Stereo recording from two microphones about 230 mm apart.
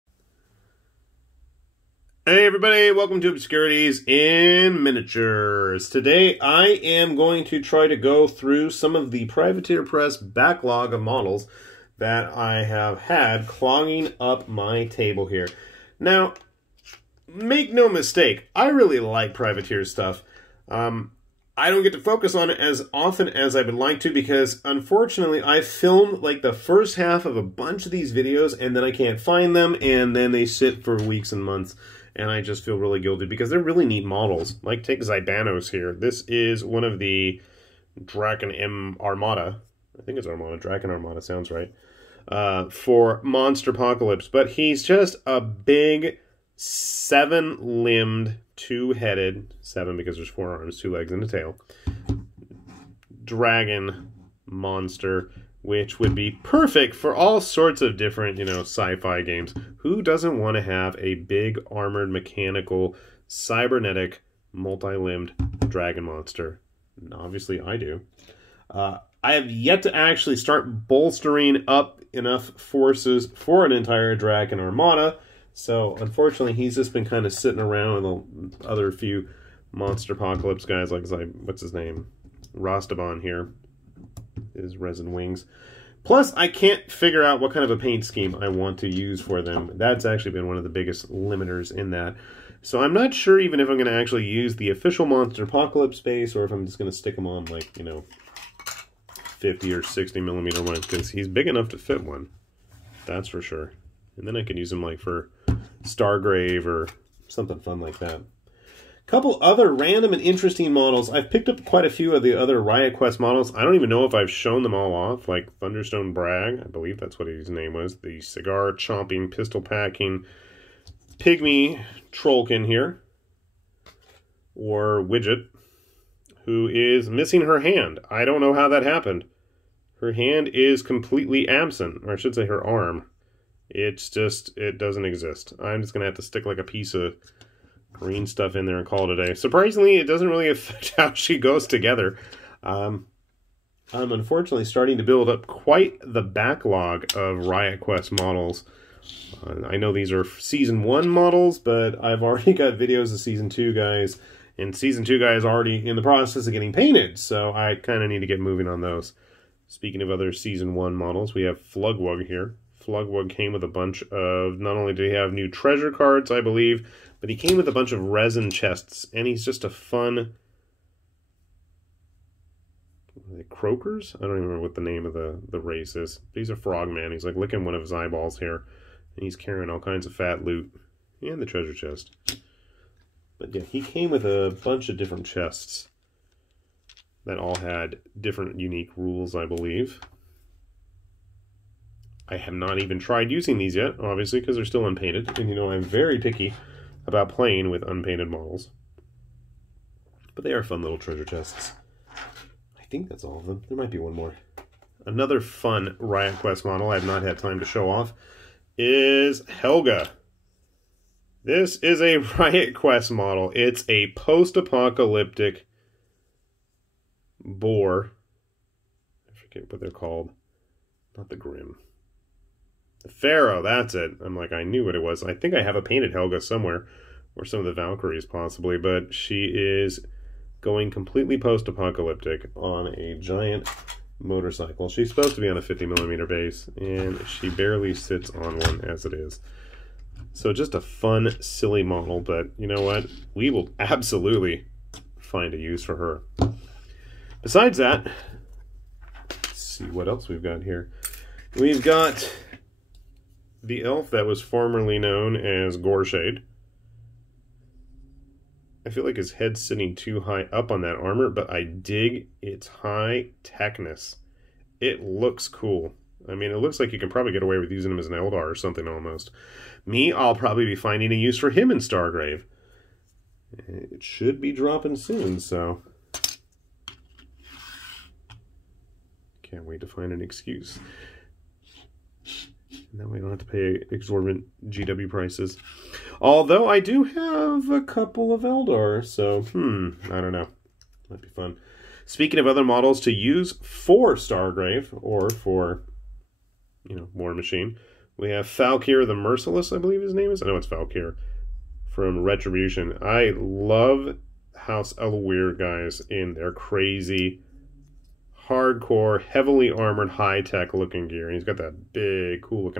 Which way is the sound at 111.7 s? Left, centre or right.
Centre.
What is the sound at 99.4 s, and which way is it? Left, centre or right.
Speech, centre.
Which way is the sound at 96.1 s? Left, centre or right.
Centre.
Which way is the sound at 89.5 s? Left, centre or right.
Centre.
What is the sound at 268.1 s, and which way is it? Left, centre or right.
Speech, centre.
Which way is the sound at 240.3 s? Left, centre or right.
Centre.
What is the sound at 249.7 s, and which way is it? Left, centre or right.
Speech, centre.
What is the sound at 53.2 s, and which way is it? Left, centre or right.
Speech, centre.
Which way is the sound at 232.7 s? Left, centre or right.
Centre.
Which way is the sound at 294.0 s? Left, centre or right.
Centre.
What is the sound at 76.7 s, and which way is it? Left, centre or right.
Speech, left.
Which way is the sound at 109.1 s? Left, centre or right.
Centre.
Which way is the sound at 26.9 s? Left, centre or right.
Centre.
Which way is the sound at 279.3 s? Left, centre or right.
Centre.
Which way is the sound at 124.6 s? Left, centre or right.
Centre.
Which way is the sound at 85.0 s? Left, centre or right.
Centre.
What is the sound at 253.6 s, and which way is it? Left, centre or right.
Speech, centre.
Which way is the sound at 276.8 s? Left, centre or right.
Centre.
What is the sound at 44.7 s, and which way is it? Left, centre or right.
Speech, centre.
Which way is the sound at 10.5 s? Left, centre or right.
Centre.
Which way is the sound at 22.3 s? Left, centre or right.
Centre.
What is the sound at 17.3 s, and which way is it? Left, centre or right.
Speech, centre.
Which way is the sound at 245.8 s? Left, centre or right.
Centre.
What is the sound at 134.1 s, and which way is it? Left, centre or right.
Speech, centre.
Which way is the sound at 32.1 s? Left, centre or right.
Centre.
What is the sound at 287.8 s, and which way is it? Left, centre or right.
Speech, centre.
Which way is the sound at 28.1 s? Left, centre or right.
Centre.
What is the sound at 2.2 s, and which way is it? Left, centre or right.
Speech, centre.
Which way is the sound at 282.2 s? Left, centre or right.
Centre.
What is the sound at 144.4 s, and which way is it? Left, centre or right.
Speech, centre.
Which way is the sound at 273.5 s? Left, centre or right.
Centre.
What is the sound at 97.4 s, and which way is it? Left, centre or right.
Speech, left.